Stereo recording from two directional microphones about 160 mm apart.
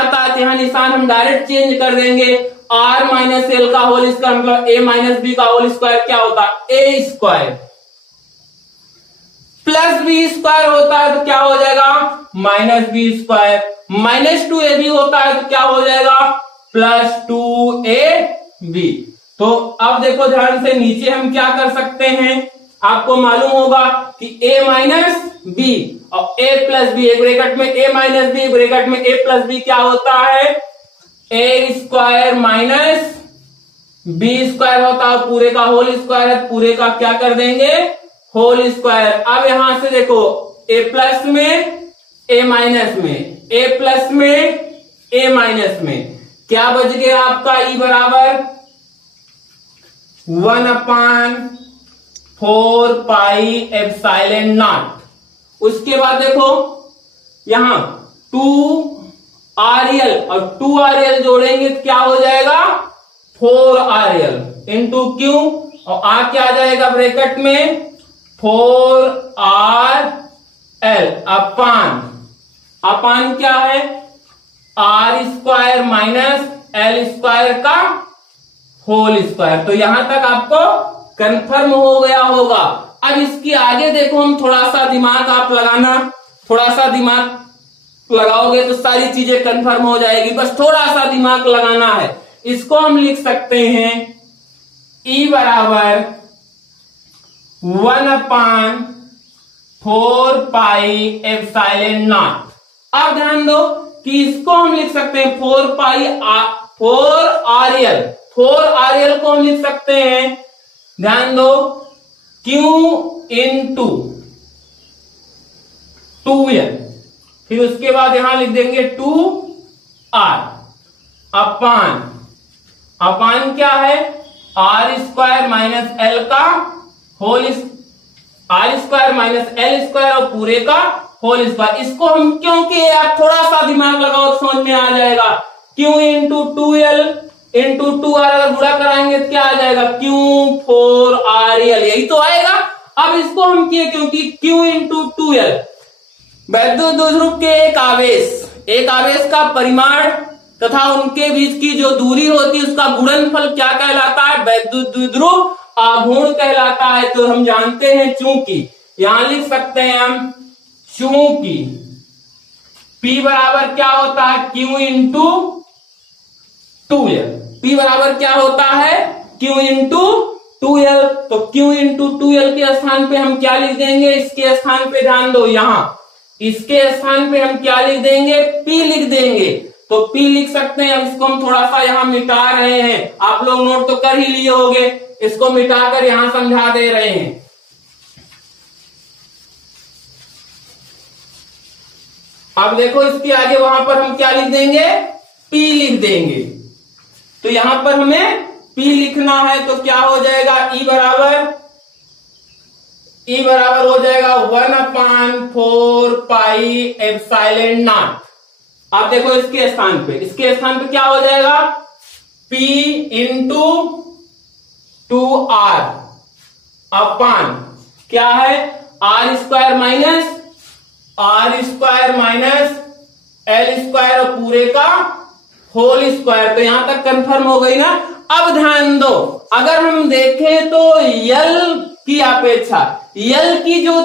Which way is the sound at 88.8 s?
20° left (ahead or behind).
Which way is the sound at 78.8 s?
Centre (ahead or behind).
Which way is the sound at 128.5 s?
Centre (ahead or behind).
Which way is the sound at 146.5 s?
20° left (ahead or behind).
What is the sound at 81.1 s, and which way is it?
Speech, 15° left (ahead or behind).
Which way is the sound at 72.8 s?
15° left (ahead or behind).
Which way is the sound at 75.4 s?
Centre (ahead or behind).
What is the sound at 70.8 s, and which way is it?
Speech, centre (ahead or behind).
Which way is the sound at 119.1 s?
5° left (ahead or behind).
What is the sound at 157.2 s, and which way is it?
Speech, 15° left (ahead or behind).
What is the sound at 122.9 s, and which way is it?
Speech, 5° left (ahead or behind).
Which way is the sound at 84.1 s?
40° left (ahead or behind).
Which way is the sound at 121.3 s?
5° left (ahead or behind).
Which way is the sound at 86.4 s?
35° left (ahead or behind).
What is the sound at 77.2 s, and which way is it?
Speech, centre (ahead or behind).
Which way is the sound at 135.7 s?
10° left (ahead or behind).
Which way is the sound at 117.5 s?
5° left (ahead or behind).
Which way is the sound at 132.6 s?
15° left (ahead or behind).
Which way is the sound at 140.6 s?
10° left (ahead or behind).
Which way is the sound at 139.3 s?
10° left (ahead or behind).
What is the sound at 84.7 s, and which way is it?
Speech, 25° left (ahead or behind).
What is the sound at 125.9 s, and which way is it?
Speech, centre (ahead or behind).